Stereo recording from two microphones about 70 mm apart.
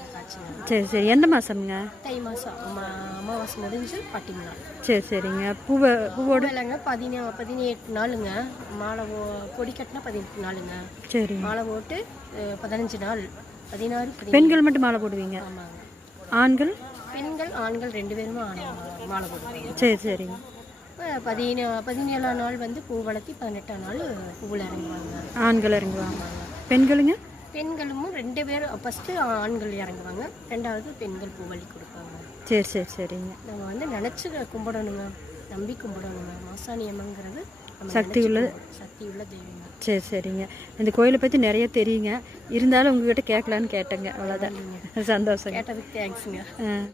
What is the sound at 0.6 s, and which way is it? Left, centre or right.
A woman's voice, right.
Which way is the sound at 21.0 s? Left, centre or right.
Centre.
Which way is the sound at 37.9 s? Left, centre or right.
Right.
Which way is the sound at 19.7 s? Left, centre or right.
Right.